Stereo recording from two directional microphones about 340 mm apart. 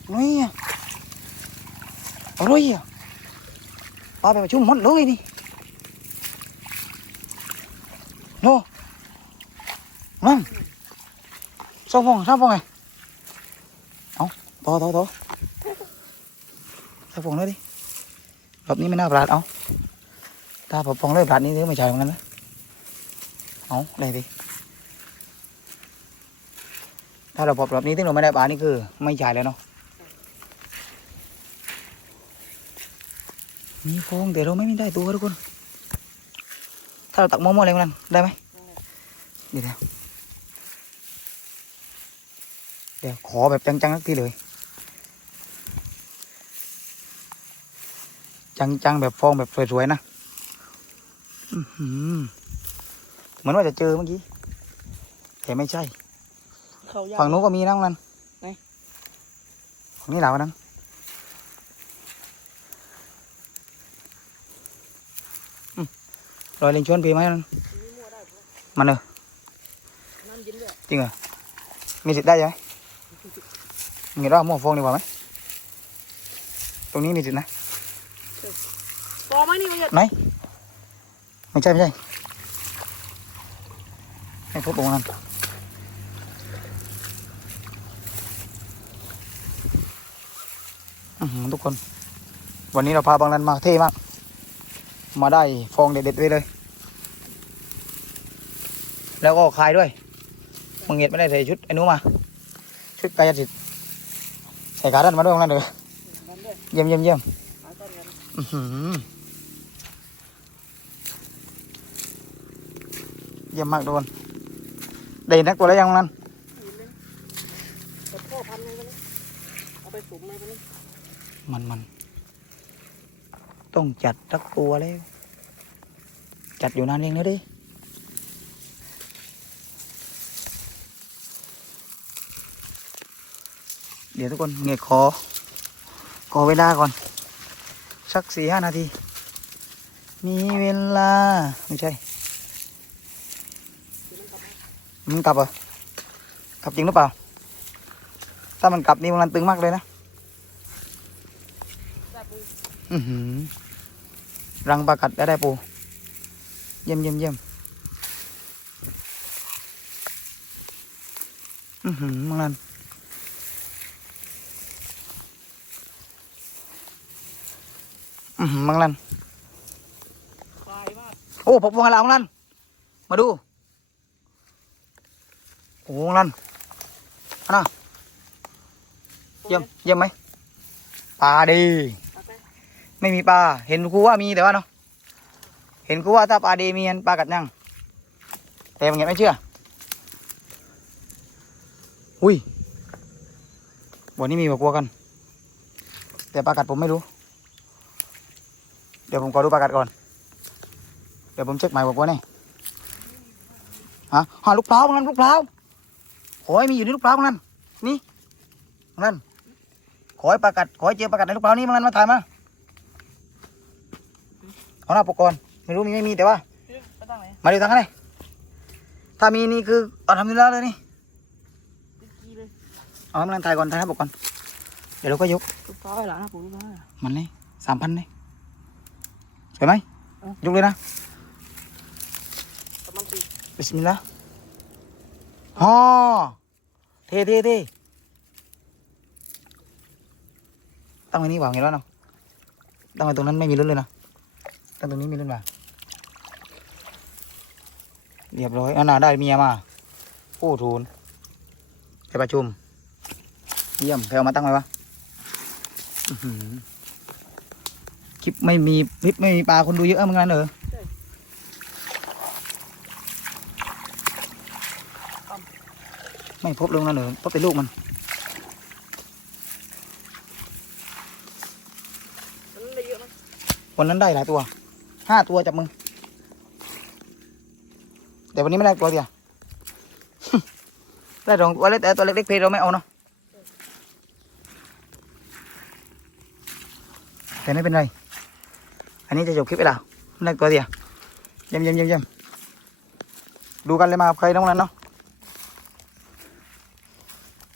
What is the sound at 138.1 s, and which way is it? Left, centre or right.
Speech, centre.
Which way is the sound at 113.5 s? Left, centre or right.
Centre.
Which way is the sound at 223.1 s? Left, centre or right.
Centre.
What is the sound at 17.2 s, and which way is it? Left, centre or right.
Speech, centre.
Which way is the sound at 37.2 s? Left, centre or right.
Left.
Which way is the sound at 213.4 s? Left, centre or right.
Left.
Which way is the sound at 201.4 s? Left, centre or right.
Centre.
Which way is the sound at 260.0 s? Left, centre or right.
Centre.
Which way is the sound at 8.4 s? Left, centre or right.
Left.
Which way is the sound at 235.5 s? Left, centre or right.
Centre.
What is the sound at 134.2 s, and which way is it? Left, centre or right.
Speech, centre.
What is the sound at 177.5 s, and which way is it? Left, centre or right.
Speech, centre.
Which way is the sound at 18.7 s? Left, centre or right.
Centre.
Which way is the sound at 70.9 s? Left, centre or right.
Centre.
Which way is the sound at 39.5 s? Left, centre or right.
Centre.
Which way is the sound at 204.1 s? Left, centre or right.
Centre.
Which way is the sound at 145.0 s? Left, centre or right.
Centre.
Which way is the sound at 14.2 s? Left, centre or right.
Centre.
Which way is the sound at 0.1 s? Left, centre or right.
Centre.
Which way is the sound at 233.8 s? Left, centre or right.
Centre.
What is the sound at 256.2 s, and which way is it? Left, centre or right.
Speech, centre.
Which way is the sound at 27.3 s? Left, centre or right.
Centre.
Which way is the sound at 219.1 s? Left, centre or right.
Centre.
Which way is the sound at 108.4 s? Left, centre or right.
Centre.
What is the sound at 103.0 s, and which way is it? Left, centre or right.
Speech, centre.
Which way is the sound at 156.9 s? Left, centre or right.
Centre.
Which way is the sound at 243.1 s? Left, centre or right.
Centre.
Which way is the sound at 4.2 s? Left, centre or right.
Left.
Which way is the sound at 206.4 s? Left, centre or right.
Centre.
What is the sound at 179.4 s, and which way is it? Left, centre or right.
Speech, centre.